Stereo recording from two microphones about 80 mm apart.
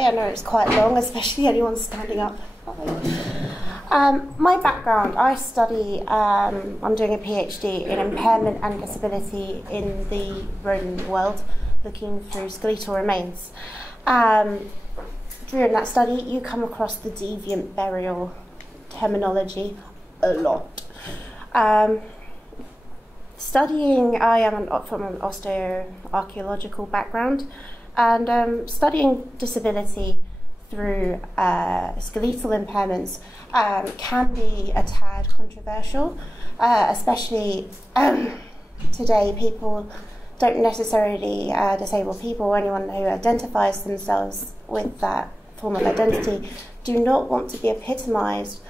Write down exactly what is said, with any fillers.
I know it's quite long, especially anyone standing up. Um, my background, I study, um, I'm doing a PhD in impairment and disability in the rodent world, looking through skeletal remains. Um, during that study, you come across the deviant burial terminology a lot. Um, studying, I am an, from an osteoarchaeological background, and um, studying disability through uh, skeletal impairments um, can be a tad controversial, uh, especially um, today. People don't necessarily, uh, disabled people or anyone who identifies themselves with that form of identity, do not want to be epitomised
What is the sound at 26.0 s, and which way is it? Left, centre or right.
Speech, centre.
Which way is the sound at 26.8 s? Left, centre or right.
Centre.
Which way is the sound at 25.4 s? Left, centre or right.
Centre.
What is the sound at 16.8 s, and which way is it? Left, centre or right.
A woman's voice, centre.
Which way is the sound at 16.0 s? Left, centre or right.
Centre.